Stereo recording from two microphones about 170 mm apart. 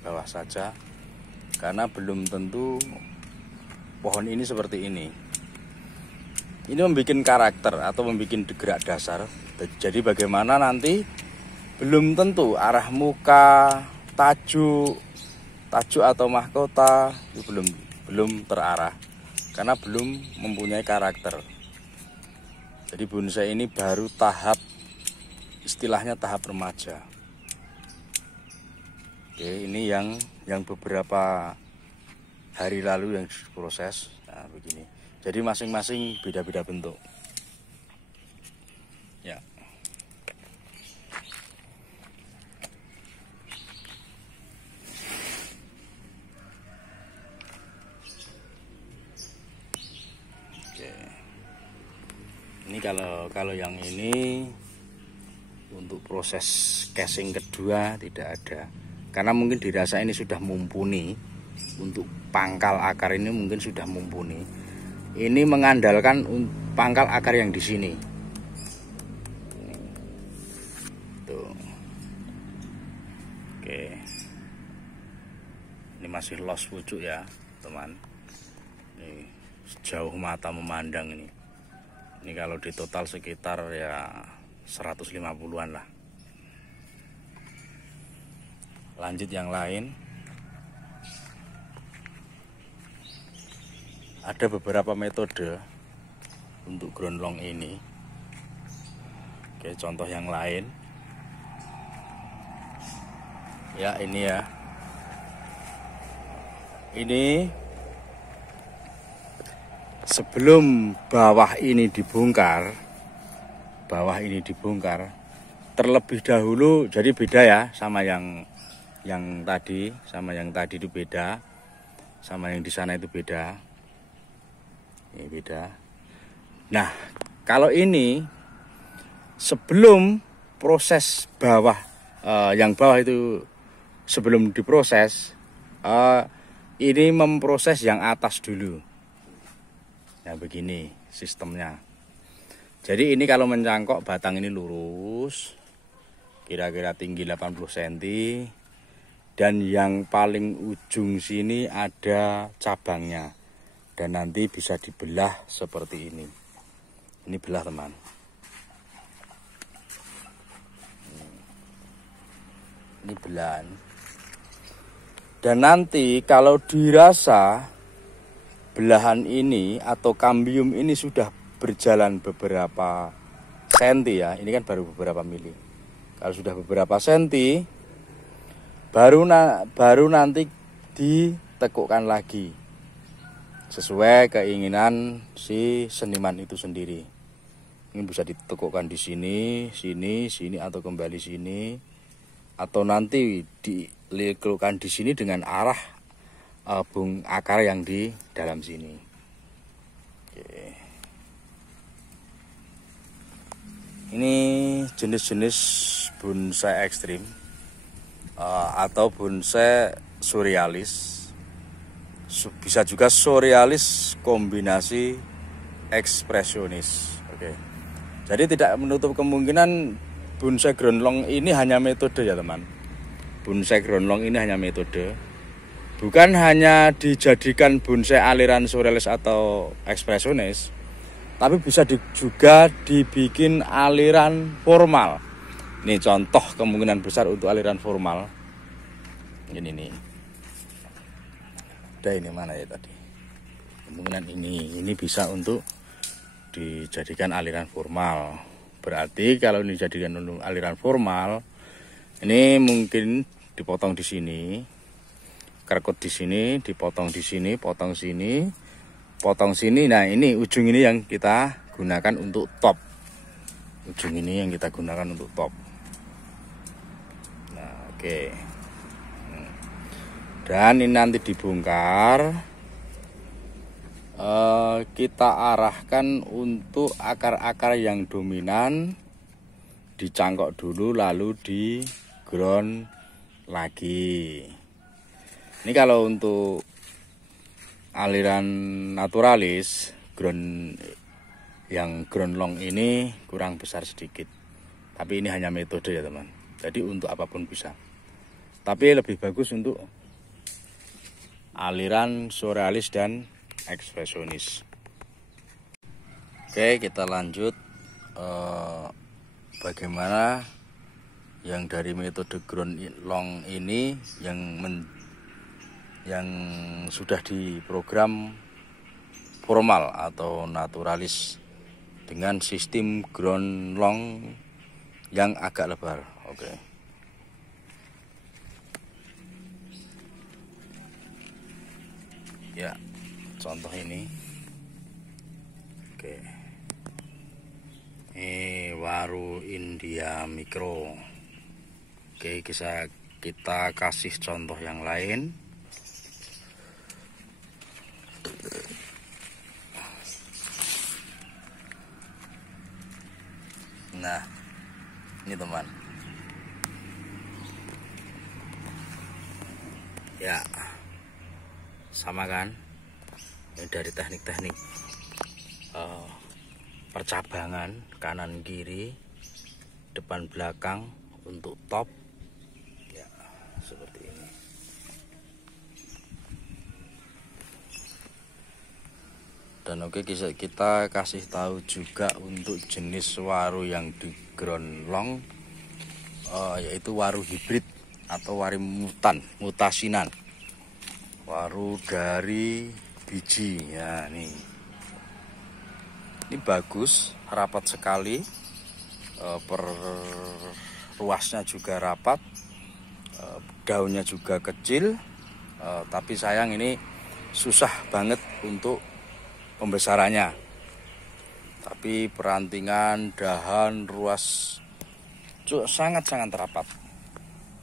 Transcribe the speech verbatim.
bawah saja, karena belum tentu pohon ini seperti ini. Ini membuat karakter atau membuat degerak dasar. Jadi bagaimana nanti belum tentu arah muka, tajuk, tajuk atau mahkota itu belum belum terarah karena belum mempunyai karakter. Jadi bonsai ini baru tahap, istilahnya tahap remaja. Oke, ini yang yang beberapa hari lalu yang proses. Nah, begini. Jadi masing-masing beda-beda bentuk. Ya. Oke. Ini kalau kalau yang ini untuk proses casing kedua tidak ada. Karena mungkin dirasa ini sudah mumpuni. Untuk pangkal akar ini mungkin sudah mumpuni. Ini mengandalkan pangkal akar yang di sini. Tuh. Oke. Ini masih los pucuk ya, teman. Ini sejauh mata memandang ini. Ini kalau di total sekitar ya seratus lima puluhan lah. Lanjut yang lain. Ada beberapa metode untuk ground long ini. Oke, contoh yang lain. Ya, ini ya. Ini sebelum bawah ini dibongkar, bawah ini dibongkar, terlebih dahulu, jadi beda ya sama yang yang tadi, sama yang tadi itu beda, sama yang di sana itu beda. Ini beda. Nah, kalau ini sebelum proses bawah, uh, yang bawah itu sebelum diproses, uh, ini memproses yang atas dulu. Nah, begini sistemnya. Jadi ini kalau mencangkok batang ini lurus, kira-kira tinggi delapan puluh sentimeter, dan yang paling ujung sini ada cabangnya. Dan nanti bisa dibelah seperti ini. Ini belah, teman. Ini belahan. Dan nanti kalau dirasa belahan ini atau kambium ini sudah berjalan beberapa senti ya. Ini kan baru beberapa mili. Kalau sudah beberapa senti, baru na baru nanti ditekukkan lagi. Sesuai keinginan si seniman itu sendiri. Ini bisa ditekukkan di sini, sini, sini, atau kembali sini, atau nanti ditekukkan di sini dengan arah uh, bung akar yang di dalam sini. Oke. Ini jenis-jenis bonsai ekstrim uh, atau bonsai surrealis. bisa juga surrealis kombinasi ekspresionis. Oke. Jadi tidak menutup kemungkinan bonsai Groundlong ini hanya metode ya teman. Bonsai Groundlong ini hanya metode. Bukan hanya dijadikan bonsai aliran surrealis atau ekspresionis, tapi bisa di, juga dibikin aliran formal. Ini contoh kemungkinan besar untuk aliran formal. Ini nih. Ada ini mana ya tadi? Kemungkinan ini, ini bisa untuk dijadikan aliran formal. Berarti kalau ini dijadikan aliran formal, ini mungkin dipotong di sini, kerekut di sini, dipotong di sini, potong sini, potong sini. Nah ini ujung ini yang kita gunakan untuk top. Ujung ini yang kita gunakan untuk top. Nah oke. Okay. Dan ini nanti dibongkar, uh, kita arahkan untuk akar-akar yang dominan, dicangkok dulu lalu di ground lagi. Ini kalau untuk aliran naturalis, ground yang Groundlong ini kurang besar sedikit, tapi ini hanya metode ya teman. Jadi untuk apapun bisa, tapi lebih bagus untuk aliran surrealis dan ekspresionis. Oke, kita lanjut eh, bagaimana yang dari metode Groundlong ini yang men, yang sudah diprogram formal atau naturalis dengan sistem Groundlong yang agak lebar. Oke. Ya, contoh ini. Oke. Ini Waru India Mikro. Oke, bisa kita kasih contoh yang lain. Nah, ini teman. Ya. Sama kan, ini dari teknik-teknik uh, percabangan kanan kiri, depan belakang untuk top ya, seperti ini. Dan oke, kita kasih tahu juga untuk jenis waru yang di Groundlong, uh, yaitu waru hibrid atau waru mutan, mutasinan. Waru dari biji ya, nih ini bagus, rapat sekali, e, per ruasnya juga rapat, e, daunnya juga kecil, e, tapi sayang ini susah banget untuk pembesarannya. Tapi perantingan, dahan, ruas sangat-sangat rapat.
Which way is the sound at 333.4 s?
Centre (ahead or behind).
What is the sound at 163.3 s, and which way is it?
Speech, 5° right (ahead or behind).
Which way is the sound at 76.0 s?
Centre (ahead or behind).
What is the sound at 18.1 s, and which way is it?
Speech, 5° left (ahead or behind).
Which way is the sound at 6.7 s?
Centre (ahead or behind).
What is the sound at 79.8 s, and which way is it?
Speech, centre (ahead or behind).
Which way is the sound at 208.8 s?
5° right (ahead or behind).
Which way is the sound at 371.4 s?
5° right (ahead or behind).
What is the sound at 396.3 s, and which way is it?
Speech, 5° right (ahead or behind).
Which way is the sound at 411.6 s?
Centre (ahead or behind).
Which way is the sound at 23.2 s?
Centre (ahead or behind).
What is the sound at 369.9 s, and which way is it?
Speech, centre (ahead or behind).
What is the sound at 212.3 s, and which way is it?
Speech, centre (ahead or behind).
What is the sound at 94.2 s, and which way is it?
Speech, 5° right (ahead or behind).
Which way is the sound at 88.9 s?
5° right (ahead or behind).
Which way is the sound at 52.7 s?
Centre (ahead or behind).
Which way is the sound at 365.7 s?
Centre (ahead or behind).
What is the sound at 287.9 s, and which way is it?
Speech, 5° right (ahead or behind).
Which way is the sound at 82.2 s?
5° right (ahead or behind).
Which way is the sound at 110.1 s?
Centre (ahead or behind).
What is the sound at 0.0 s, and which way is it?
Speech, centre (ahead or behind).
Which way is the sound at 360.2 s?
15° left (ahead or behind).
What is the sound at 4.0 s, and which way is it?
Speech, 10° left (ahead or behind).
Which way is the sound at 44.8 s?
55° right (ahead or behind).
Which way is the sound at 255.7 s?
Centre (ahead or behind).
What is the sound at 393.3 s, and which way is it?
Speech, 5° left (ahead or behind).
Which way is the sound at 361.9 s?
10° left (ahead or behind).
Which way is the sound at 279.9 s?
Centre (ahead or behind).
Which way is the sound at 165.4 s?
5° right (ahead or behind).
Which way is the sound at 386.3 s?
5° left (ahead or behind).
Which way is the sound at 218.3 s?
10° right (ahead or behind).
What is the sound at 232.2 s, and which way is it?
Speech, 10° right (ahead or behind).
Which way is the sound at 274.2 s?
5° right (ahead or behind).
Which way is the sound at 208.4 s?
5° right (ahead or behind).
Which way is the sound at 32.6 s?
Centre (ahead or behind).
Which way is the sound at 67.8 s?
15° right (ahead or behind).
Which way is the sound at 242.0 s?
20° right (ahead or behind).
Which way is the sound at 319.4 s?
Centre (ahead or behind).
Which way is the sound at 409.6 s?
Centre (ahead or behind).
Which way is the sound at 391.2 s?
5° right (ahead or behind).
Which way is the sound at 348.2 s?
Centre (ahead or behind).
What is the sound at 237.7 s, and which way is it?
Speech, 5° left (ahead or behind).